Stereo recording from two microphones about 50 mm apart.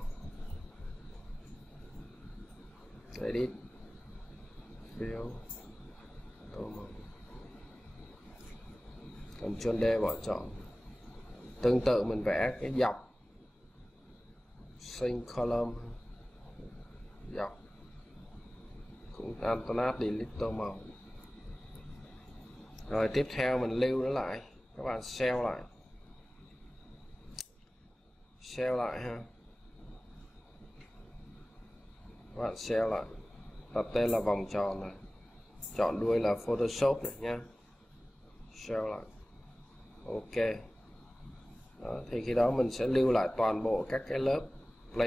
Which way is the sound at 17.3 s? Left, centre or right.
Centre.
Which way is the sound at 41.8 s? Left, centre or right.
Centre.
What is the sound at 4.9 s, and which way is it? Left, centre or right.
A man's voice, centre.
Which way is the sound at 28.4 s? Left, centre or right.
Centre.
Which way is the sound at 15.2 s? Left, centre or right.
Centre.